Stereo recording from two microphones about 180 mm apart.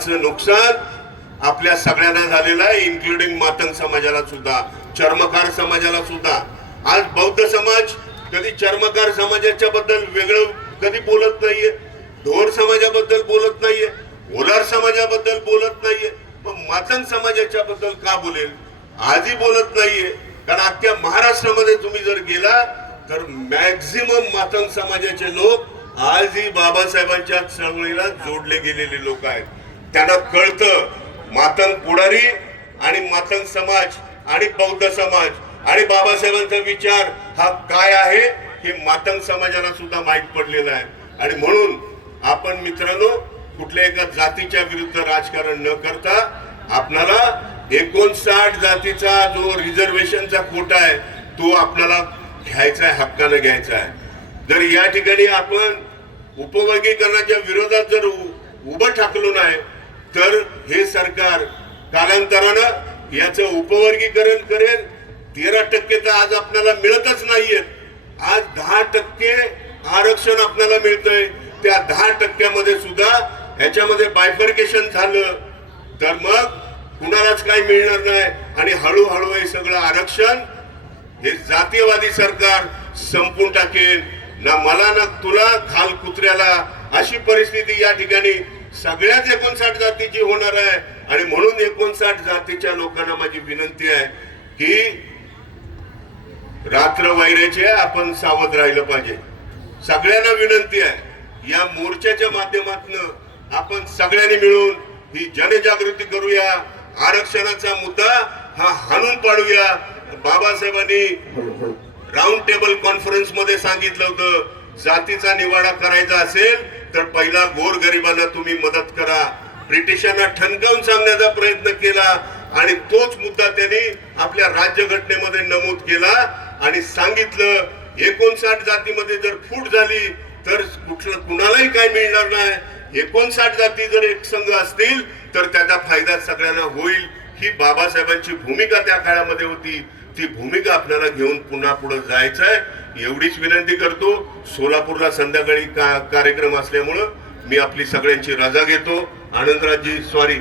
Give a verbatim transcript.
नुकसान आपल्या सगळ्यांना झालेलं आहे, इन्क्लुडिंग मातंग समाजाला सुद्धा, चर्मकार समाजाला सुद्धा. आज बौद्ध समाज कधी चर्मकार समाजाच्या बद्दल वेगळं कधी बोलत नाहीये, ढोर समाजाबद्दल बोलत नाहीये, ओलार समाजाबद्दल बोलत नाहीये, मग मातंग समाजाच्या बद्दल का बोलेल? आजही बोलत नाहीये. कारण अख्ख्या महाराष्ट्रामध्ये तुम्ही जर गेला तर मॅक्झिमम मातंग समाजाचे लोक आजही बाबासाहेबांच्या चळवळीला जोडले गेलेले लोक आहेत. त्यांना कळतं मातंग पुढारी आणि मातंग समाज आणि बौद्ध समाज आणि बाबासाहेबांचा विचार हा काय आहे हे मातंग समाजाला सुद्धा माहीत पडलेलं आहे. आणि म्हणून आपण मित्रांनो कुठल्या एका जातीच्या विरुद्ध राजकारण न करता आपल्याला एकोणसाठ जातीचा जो रिझर्वेशनचा कोटा आहे तो आपल्याला घ्यायचा आहे, हक्काने घ्यायचा आहे. जर या ठिकाणी आपण उपवर्गीकरणाच्या विरोधात जर उभं ठाकलो नाही तर हे सरकार कालांतरानं याचं उपवर्गीकरण करेल. तेरा टक्के तर आज आपल्याला मिळतच नाहीये. आज दहा टक्के आरक्षण आपल्याला मिळतंय. त्या दहा टक्क्यामध्ये सुद्धा ह्याच्यामध्ये बायफर्केशन झालं तर मग कुणालाच काही मिळणार नाही. आणि हळूहळू हे सगळं आरक्षण हे जातीयवादी सरकार संपून टाकेल. ना मला ना तुला घाल कुत्र्याला अशी परिस्थिती या ठिकाणी सगळ्याच एकोणसाठ जातीची होणार आहे. आणि म्हणून एकोणसाठ जातीच्या लोकांना माझी विनंती आहे की रात्र वैराचे आपण सावध राहिलं पाहिजे. सगळ्यांना विनंती आहे या मोर्चाच्या माध्यमातून आपण सगळ्यांनी मिळून ही जनजागृती करूया. आरक्षणाचा मुद्दा हा हाणून पाडूया. बाबासाहेबांनी राऊंड टेबल कॉन्फरन्स मध्ये सांगितलं होतं जातीचा निवाडा करायचा असेल तर पहिला गोरगरिबांना तुम्ही मदत करा. ब्रिटिशांना ठणकावून सांगण्याचा प्रयत्न केला आणि तोच मुद्दा त्यांनी आपल्या राज्यघटनेमध्ये नमूद केला आणि सांगितलं एकोणसाठ जातीमध्ये जर फूट झाली तर कुठलं कुणालाही काय मिळणार नाही. एकोणसाठ जाती जर एक संघ असतील तर त्याचा फायदा सगळ्यांना होईल. ही बाबासाहेबांची भूमिका त्या काळामध्ये होती. ती भूमिका आपल्याला घेऊन पुन्हा पुढे जायचं आहे एवढीच विनंती करतो. सोलापूरला संध्याकाळी का कार्यक्रम असल्यामुळं मी आपली सगळ्यांची रजा घेतो. आनंदराजजी सॉरी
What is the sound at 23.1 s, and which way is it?
A man's voice, 65° left (ahead or behind).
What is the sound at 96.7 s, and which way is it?
A man's voice, 65° left (ahead or behind).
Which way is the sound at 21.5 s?
60° left (ahead or behind).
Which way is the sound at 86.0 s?
65° left (ahead or behind).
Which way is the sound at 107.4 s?
65° left (ahead or behind).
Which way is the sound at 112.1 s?
60° left (ahead or behind).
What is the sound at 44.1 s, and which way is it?
A man's voice, 65° left (ahead or behind).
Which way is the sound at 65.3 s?
65° left (ahead or behind).